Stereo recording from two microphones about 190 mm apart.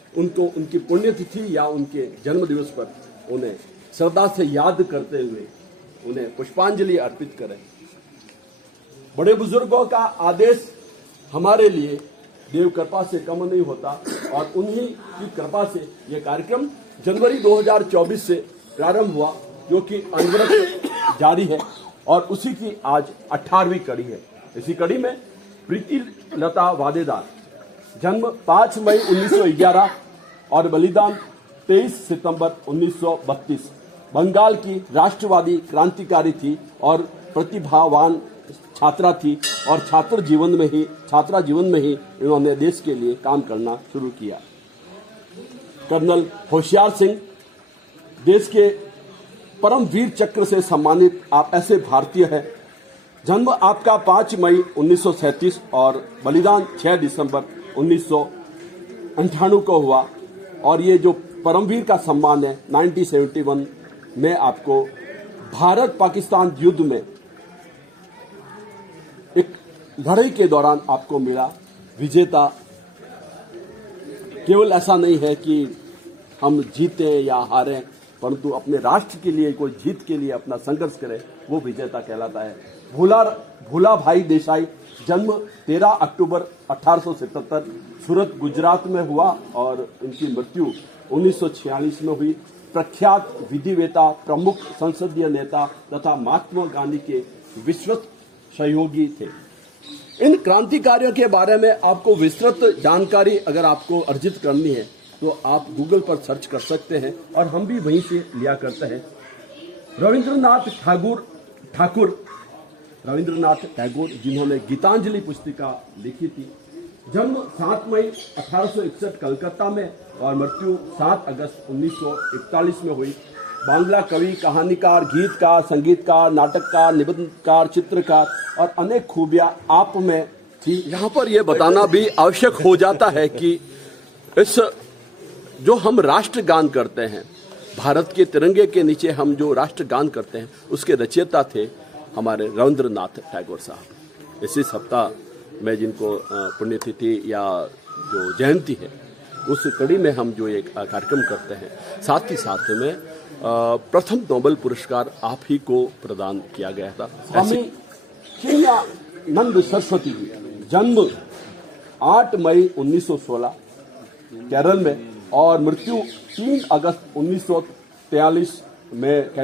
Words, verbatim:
उनको उनकी पुण्यतिथि या उनके जन्म दिवस पर उन्हें श्रद्धा से याद करते हुए उन्हें पुष्पांजलि अर्पित करें। बड़े बुजुर्गों का आदेश हमारे लिए देव कृपा से कम नहीं होता और उन्हीं की कृपा से यह कार्यक्रम जनवरी दो हज़ार चौबीस से प्रारंभ हुआ, जो कि अनवरत जारी है और उसी की आज अठारहवीं कड़ी है। इसी कड़ी में प्रीति लता वादेदार, जन्म पाँच मई उन्नीस सौ ग्यारह और बलिदान तेईस सितंबर उन्नीस सौ बत्तीस, बंगाल की राष्ट्रवादी क्रांतिकारी थी और प्रतिभावान छात्रा थी और छात्र जीवन में ही छात्रा जीवन में ही इन्होंने देश के लिए काम करना शुरू किया। कर्नल होशियार सिंह, देश के परम वीर चक्र से सम्मानित आप ऐसे भारतीय हैं। जन्म आपका पाँच मई उन्नीस सौ सैंतीस और बलिदान छह दिसंबर उन्नीस सौ अंठानवे को हुआ और ये जो परमवीर का सम्मान है उन्नीस सौ इकहत्तर में आपको भारत पाकिस्तान युद्ध में एक लड़ाई के दौरान आपको मिला। विजेता केवल ऐसा नहीं है कि हम जीते या हारे, परंतु अपने राष्ट्र के लिए कोई जीत के लिए अपना संघर्ष करे, वो विजेता कहलाता है। भूला भूला भाई देसाई, जन्म तेरह अक्टूबर अठारह सौ सतहत्तर सूरत गुजरात में हुआ और इनकी मृत्यु उन्नीस सौ छियालीस में हुई। प्रख्यात विधिवेता, प्रमुख संसदीय नेता तथा महात्मा गांधी के विश्वस्त सहयोगी थे। इन क्रांतिकारियों के बारे में आपको विस्तृत जानकारी अगर आपको अर्जित करनी है तो आप गूगल पर सर्च कर सकते हैं और हम भी वहीं से लिया करते हैं। रविंद्रनाथ ठाकुर ठाकुर रविंद्रनाथ टैगोर, जिन्होंने गीतांजलि पुस्तिका लिखी थी, जन्म सात मई अठारह सौ इकसठ कलकत्ता में और मृत्यु सात अगस्त उन्नीस सौ इकतालीस में हुई। बांग्ला कवि, कहानीकार, गीतकार, संगीतकार, नाटककार, निबंधकार, चित्रकार और अनेक खूबियां आप में थी। यहाँ पर यह बताना भी आवश्यक हो जाता है कि इस जो हम राष्ट्रगान करते हैं, भारत के तिरंगे के नीचे हम जो राष्ट्रगान करते हैं, उसके रचयिता थे हमारे रविंद्रनाथ टैगोर साहब। इसी सप्ताह में जिनको पुण्यतिथि या जो जयंती है, उस कड़ी में हम जो एक कार्यक्रम करते हैं, साथ ही साथ में प्रथम नोबेल पुरस्कार आप ही को प्रदान किया गया था। स्वामी चिन्मयानंद सरस्वती जी, जन्म आठ मई उन्नीस सौ सोलह केरल में और मृत्यु तीन अगस्त उन्नीस सौ तैंतालीस में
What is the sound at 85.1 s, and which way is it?
A man's voice, 20° right (ahead or behind).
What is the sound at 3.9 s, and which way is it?
Speech, 55° right (ahead or behind).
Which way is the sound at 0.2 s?
60° right (ahead or behind).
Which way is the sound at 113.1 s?
55° right (ahead or behind).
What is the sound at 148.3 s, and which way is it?
A man's voice, centre (ahead or behind).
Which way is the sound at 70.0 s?
25° right (ahead or behind).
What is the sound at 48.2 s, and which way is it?
A man's voice, 35° right (ahead or behind).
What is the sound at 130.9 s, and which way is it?
A man's voice, centre (ahead or behind).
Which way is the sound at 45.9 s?
35° right (ahead or behind).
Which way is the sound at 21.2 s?
35° right (ahead or behind).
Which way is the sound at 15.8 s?
25° right (ahead or behind).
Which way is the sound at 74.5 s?
30° right (ahead or behind).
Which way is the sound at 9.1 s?
40° right (ahead or behind).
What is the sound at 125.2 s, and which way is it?
A man's voice, 40° right (ahead or behind).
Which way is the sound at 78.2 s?
20° right (ahead or behind).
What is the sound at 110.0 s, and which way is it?
A man's voice, 65° right (ahead or behind).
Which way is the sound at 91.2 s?
25° right (ahead or behind).